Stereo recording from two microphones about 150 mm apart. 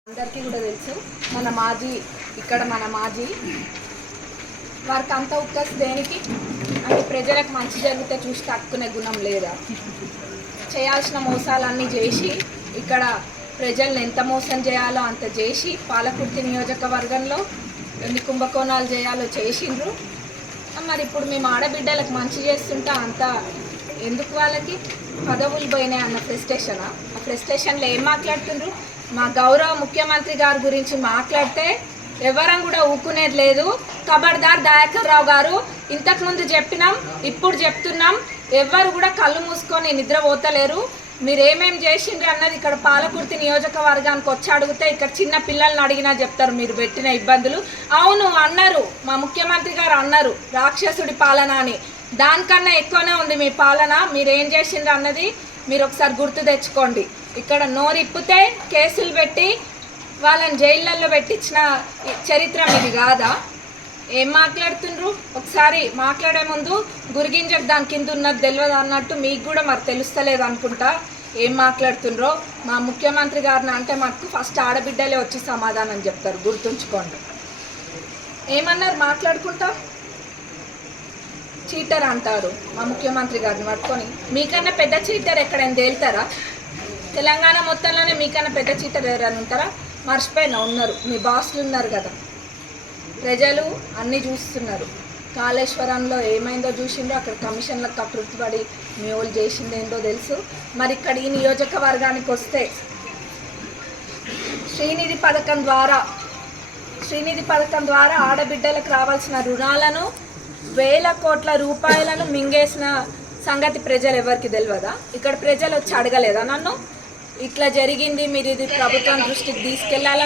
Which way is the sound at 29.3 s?
25° right (ahead or behind).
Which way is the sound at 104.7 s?
25° right (ahead or behind).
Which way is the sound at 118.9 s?
60° right (ahead or behind).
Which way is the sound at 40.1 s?
25° right (ahead or behind).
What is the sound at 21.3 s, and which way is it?
A woman's voice, 30° right (ahead or behind).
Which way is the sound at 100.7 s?
25° right (ahead or behind).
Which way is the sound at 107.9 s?
25° right (ahead or behind).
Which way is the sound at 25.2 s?
25° right (ahead or behind).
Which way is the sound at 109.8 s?
10° left (ahead or behind).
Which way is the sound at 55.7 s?
30° right (ahead or behind).